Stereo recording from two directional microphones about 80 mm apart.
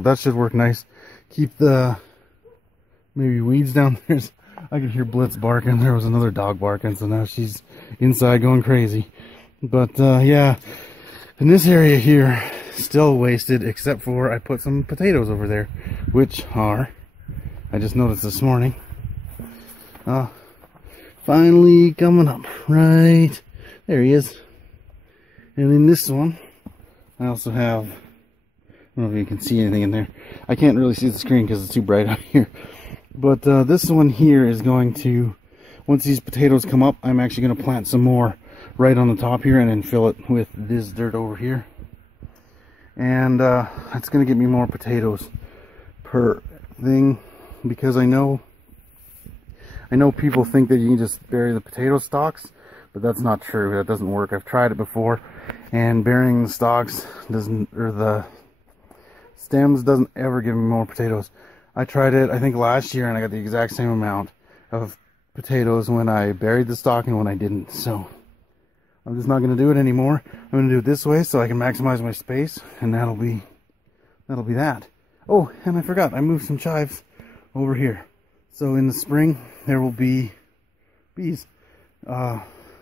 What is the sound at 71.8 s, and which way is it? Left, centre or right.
Speech, left.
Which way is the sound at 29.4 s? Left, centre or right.
Left.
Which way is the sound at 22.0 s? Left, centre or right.
Centre.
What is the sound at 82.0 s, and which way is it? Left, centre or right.
Speech, left.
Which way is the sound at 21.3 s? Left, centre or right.
Centre.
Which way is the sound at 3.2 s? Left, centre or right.
Centre.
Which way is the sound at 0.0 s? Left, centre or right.
Centre.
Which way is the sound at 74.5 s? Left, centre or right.
Left.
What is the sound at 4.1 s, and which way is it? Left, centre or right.
Speech, left.